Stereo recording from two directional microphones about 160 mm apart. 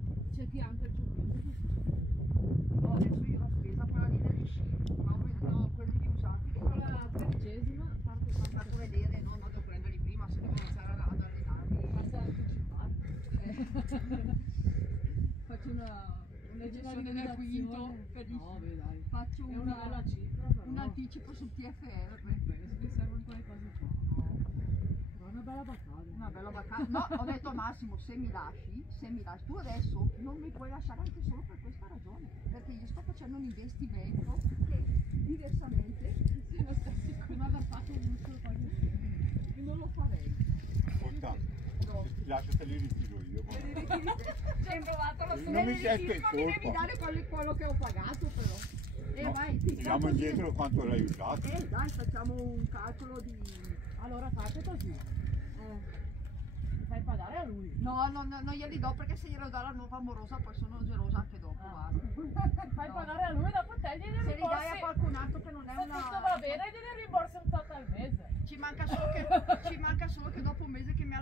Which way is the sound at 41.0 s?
60° right (ahead or behind).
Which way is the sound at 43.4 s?
55° right (ahead or behind).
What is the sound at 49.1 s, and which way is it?
Speech, 60° right (ahead or behind).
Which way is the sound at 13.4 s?
65° left (ahead or behind).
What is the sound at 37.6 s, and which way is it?
Speech, 50° right (ahead or behind).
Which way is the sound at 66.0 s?
Centre (ahead or behind).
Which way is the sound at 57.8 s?
25° right (ahead or behind).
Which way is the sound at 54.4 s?
30° right (ahead or behind).